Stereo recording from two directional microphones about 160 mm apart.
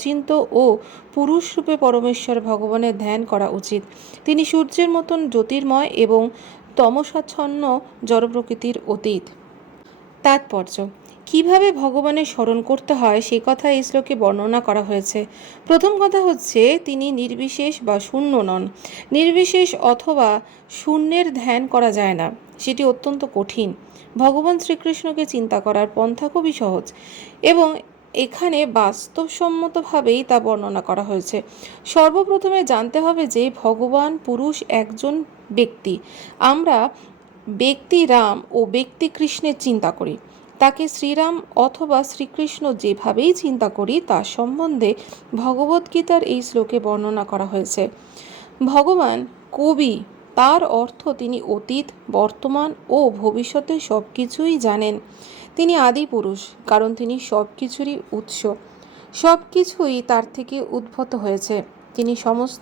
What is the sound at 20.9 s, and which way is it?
A woman's voice, 55° right (ahead or behind).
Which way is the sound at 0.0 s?
50° right (ahead or behind).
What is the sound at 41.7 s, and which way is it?
A woman's voice, 45° right (ahead or behind).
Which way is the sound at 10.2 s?
50° right (ahead or behind).